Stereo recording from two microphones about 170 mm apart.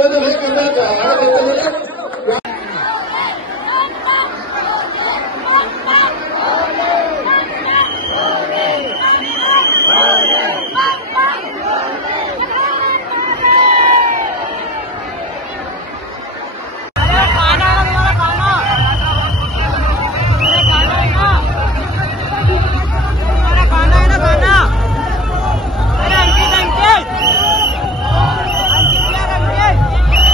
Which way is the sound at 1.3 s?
10° left (ahead or behind).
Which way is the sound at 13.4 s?
45° right (ahead or behind).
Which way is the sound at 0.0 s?
10° right (ahead or behind).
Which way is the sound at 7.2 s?
35° left (ahead or behind).